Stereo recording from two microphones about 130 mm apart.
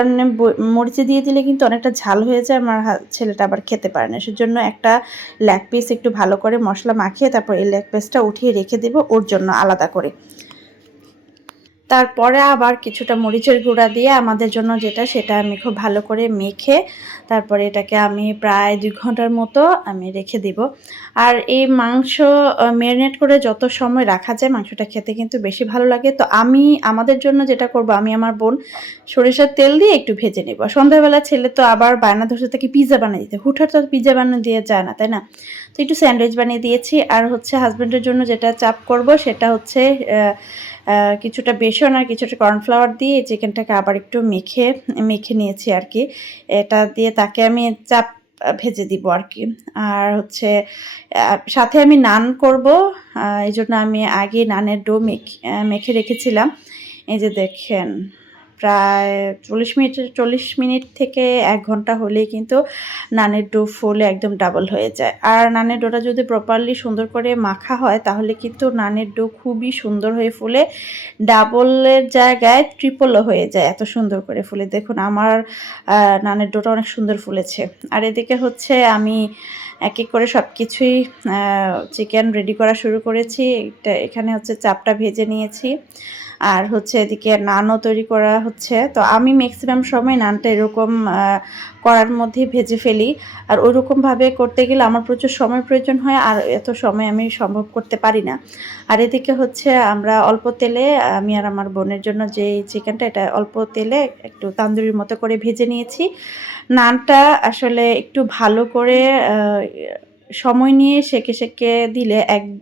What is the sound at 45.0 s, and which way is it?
Speech, 25° right (ahead or behind).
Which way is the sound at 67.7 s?
20° right (ahead or behind).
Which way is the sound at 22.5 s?
15° right (ahead or behind).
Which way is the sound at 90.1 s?
25° right (ahead or behind).